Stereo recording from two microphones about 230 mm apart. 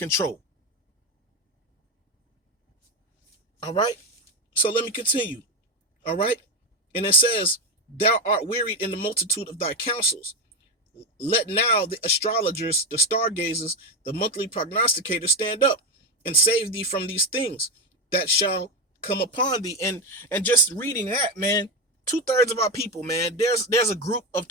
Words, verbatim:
control. All right. So let me continue. All right. And it says, thou art wearied in the multitude of thy counsels. Let now the astrologers, the stargazers, the monthly prognosticators stand up and save thee from these things that shall come upon thee. And and just reading that, man, two thirds of our people, man, there's there's a group of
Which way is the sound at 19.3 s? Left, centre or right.
Centre.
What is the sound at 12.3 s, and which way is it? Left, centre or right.
Speech, left.